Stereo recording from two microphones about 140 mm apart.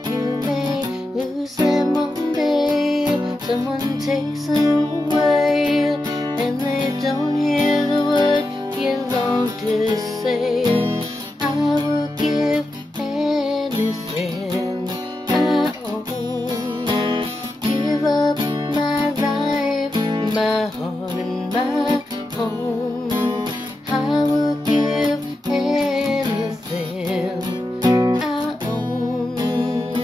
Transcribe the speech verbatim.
You may lose them one day, someone takes them away, and they don't hear the word you long to say. I will give anything I own, give up my life, my heart and my home. I will give anything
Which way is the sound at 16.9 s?
40° right (ahead or behind).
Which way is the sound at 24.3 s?
30° right (ahead or behind).